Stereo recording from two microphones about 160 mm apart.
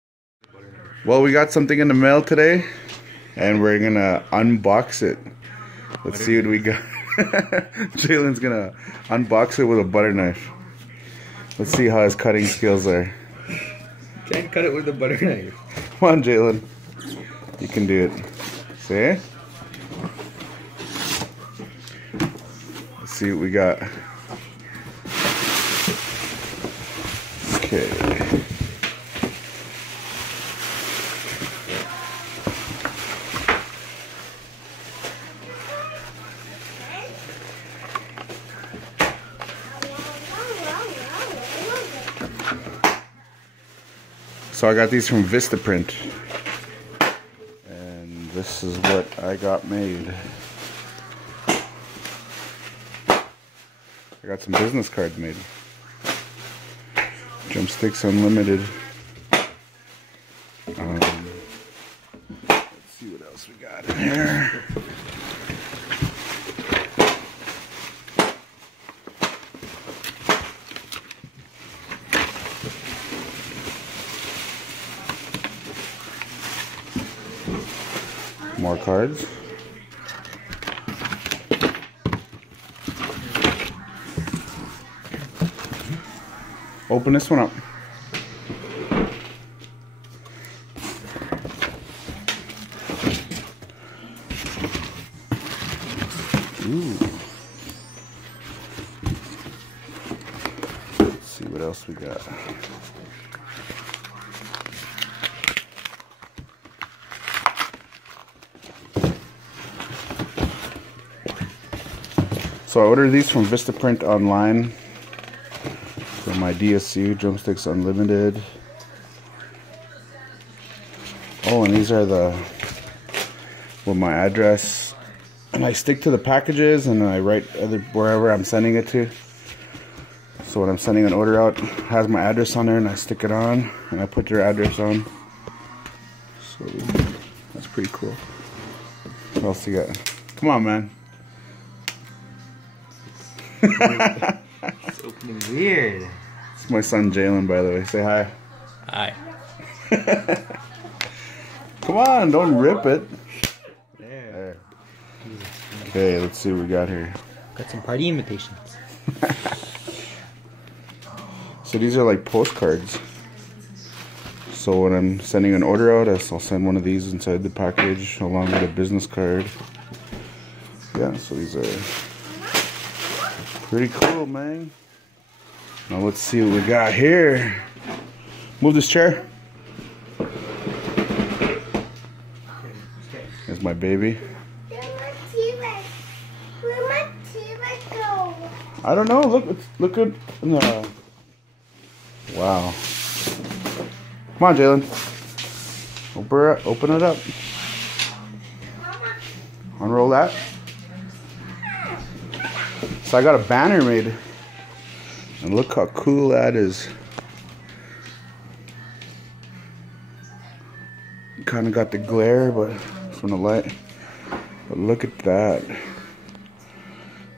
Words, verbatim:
Well, we got something in the mail today, and we're gonna unbox it. Let's see what we got. Jalen's gonna unbox it with a butter knife. Let's see how his cutting skills are. Can't cut it with a butter knife. Come on, Jalen. You can do it. See? Let's see what we got. Okay. So I got these from Vistaprint, and this is what I got made. I got some business cards made. Drumsticks Unlimited. Um, let's see what else we got in here. More cards. Open this one up. Ooh. Let's see what else we got. So I ordered these from Vistaprint online for my D S U, Drumsticks Unlimited. Oh, and these are the with my address. And I stick to the packages and I write other wherever I'm sending it to. So when I'm sending an order out, it has my address on there, and I stick it on and I put their address on. So that's pretty cool. What else you got? Come on, man. It's opening weird. It's my son Jalen, by the way. Say hi. Hi. Come on, don't rip it. There. There. Okay, let's see what we got here. Got some party invitations. So these are like postcards. So when I'm sending an order out, I'll send one of these inside the package along with a business card. Yeah, so these are pretty cool, man. Now let's see what we got here. Move this chair. There's my baby. Where my T-Rex go? I don't know. Look, look at no. Wow. Come on, Jalen. Open it, open it up. Unroll that. So I got a banner made, and look how cool that is. Kind of got the glare, but from the light. But look at that.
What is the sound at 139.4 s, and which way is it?
Speech, 20° left (ahead or behind).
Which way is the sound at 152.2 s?
20° left (ahead or behind).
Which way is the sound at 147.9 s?
25° left (ahead or behind).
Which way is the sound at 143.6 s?
5° left (ahead or behind).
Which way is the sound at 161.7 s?
25° left (ahead or behind).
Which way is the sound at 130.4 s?
10° left (ahead or behind).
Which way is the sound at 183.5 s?
10° left (ahead or behind).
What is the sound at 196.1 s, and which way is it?
Speech, 5° left (ahead or behind).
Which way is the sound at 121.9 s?
25° left (ahead or behind).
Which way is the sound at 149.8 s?
35° left (ahead or behind).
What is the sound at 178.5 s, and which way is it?
Speech, 35° left (ahead or behind).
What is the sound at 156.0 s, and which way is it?
Speech, 5° left (ahead or behind).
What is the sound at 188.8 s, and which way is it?
Speech, 15° left (ahead or behind).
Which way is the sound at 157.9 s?
40° left (ahead or behind).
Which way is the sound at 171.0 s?
15° left (ahead or behind).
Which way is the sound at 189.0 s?
30° left (ahead or behind).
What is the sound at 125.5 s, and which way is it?
Speech, 35° left (ahead or behind).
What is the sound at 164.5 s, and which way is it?
Speech, 5° left (ahead or behind).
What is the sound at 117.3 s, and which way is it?
Speech, 20° left (ahead or behind).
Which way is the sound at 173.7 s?
5° right (ahead or behind).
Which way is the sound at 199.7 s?
5° left (ahead or behind).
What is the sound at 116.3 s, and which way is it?
Rub, 15° left (ahead or behind).